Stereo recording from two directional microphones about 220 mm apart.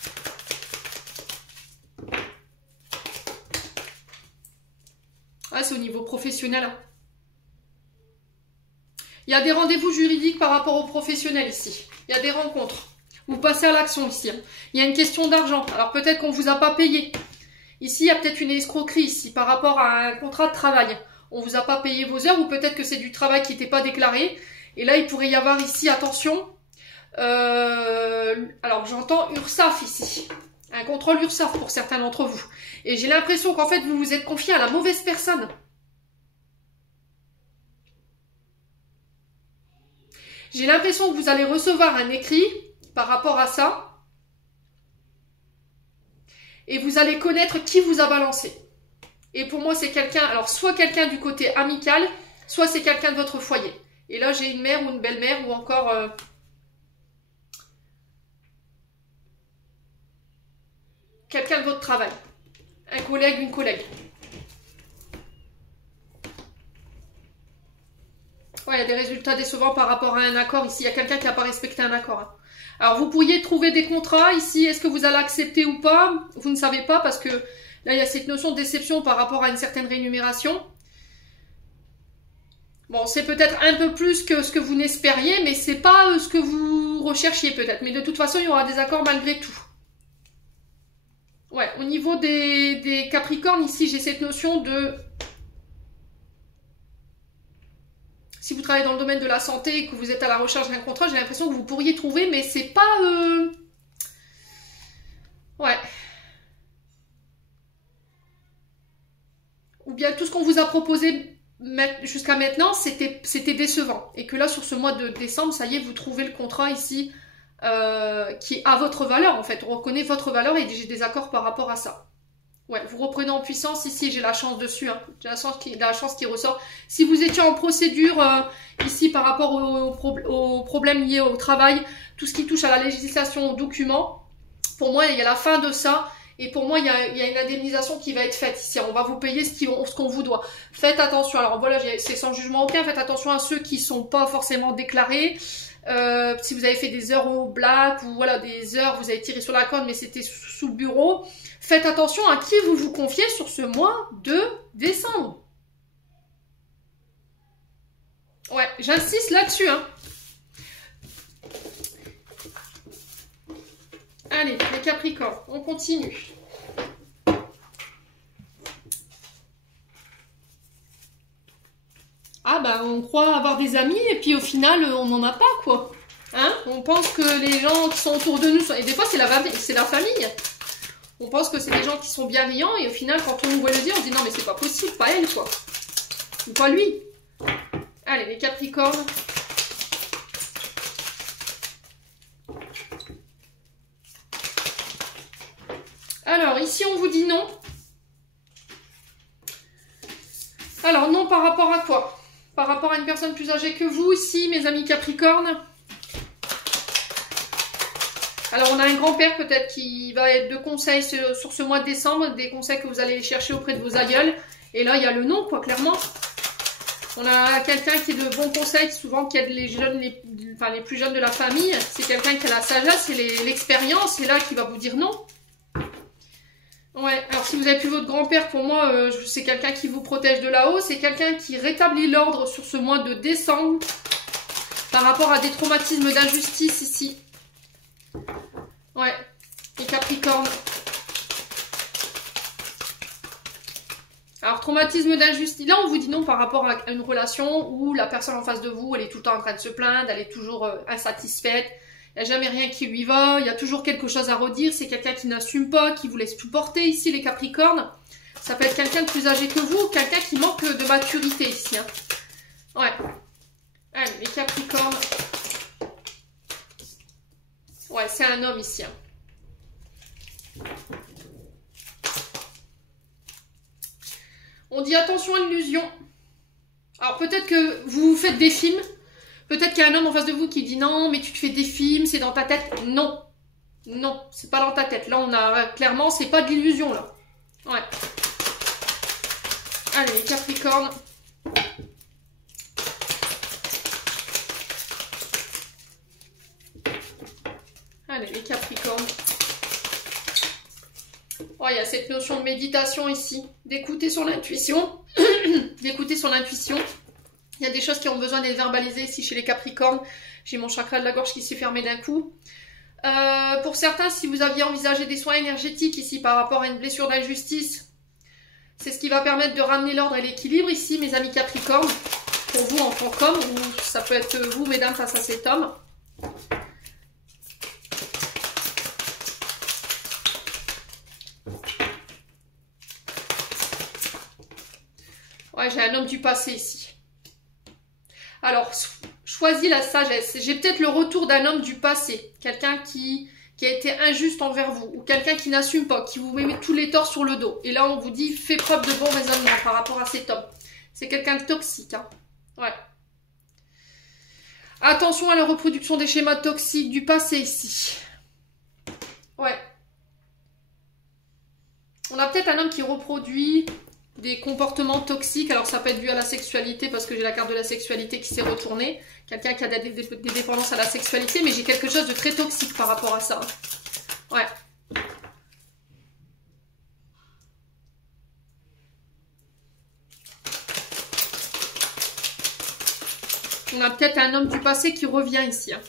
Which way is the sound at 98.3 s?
45° left (ahead or behind).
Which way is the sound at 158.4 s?
40° left (ahead or behind).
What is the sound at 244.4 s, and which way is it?
A woman's voice, 45° left (ahead or behind).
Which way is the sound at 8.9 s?
45° left (ahead or behind).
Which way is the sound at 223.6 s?
45° left (ahead or behind).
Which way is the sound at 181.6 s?
45° left (ahead or behind).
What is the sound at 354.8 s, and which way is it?
A woman's voice, 45° left (ahead or behind).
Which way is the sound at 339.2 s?
45° left (ahead or behind).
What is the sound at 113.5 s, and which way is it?
Speech, 45° left (ahead or behind).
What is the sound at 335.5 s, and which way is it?
A woman's voice, 45° left (ahead or behind).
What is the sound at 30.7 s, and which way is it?
A woman's voice, 45° left (ahead or behind).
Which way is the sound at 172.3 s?
30° left (ahead or behind).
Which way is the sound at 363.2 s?
40° left (ahead or behind).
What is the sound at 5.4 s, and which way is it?
A woman's voice, 45° left (ahead or behind).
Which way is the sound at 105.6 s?
45° left (ahead or behind).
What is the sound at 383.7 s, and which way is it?
Speech, 45° left (ahead or behind).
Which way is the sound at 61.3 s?
45° left (ahead or behind).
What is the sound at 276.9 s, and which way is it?
A woman's voice, 45° left (ahead or behind).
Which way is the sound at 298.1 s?
45° left (ahead or behind).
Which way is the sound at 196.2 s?
45° left (ahead or behind).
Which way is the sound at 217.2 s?
45° left (ahead or behind).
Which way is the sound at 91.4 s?
45° left (ahead or behind).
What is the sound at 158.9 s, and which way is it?
Speech, 45° left (ahead or behind).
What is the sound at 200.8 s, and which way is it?
A woman's voice, 45° left (ahead or behind).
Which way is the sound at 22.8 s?
40° left (ahead or behind).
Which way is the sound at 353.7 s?
45° left (ahead or behind).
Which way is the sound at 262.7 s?
45° left (ahead or behind).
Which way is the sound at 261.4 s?
45° left (ahead or behind).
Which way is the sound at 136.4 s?
45° left (ahead or behind).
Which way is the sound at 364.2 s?
45° left (ahead or behind).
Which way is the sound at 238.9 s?
45° left (ahead or behind).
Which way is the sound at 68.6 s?
45° left (ahead or behind).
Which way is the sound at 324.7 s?
45° left (ahead or behind).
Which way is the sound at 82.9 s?
45° left (ahead or behind).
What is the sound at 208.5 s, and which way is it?
Speech, 45° left (ahead or behind).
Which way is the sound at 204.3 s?
45° left (ahead or behind).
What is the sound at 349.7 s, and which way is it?
A woman's voice, 45° left (ahead or behind).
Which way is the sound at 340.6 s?
45° left (ahead or behind).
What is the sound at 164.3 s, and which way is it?
Speech, 45° left (ahead or behind).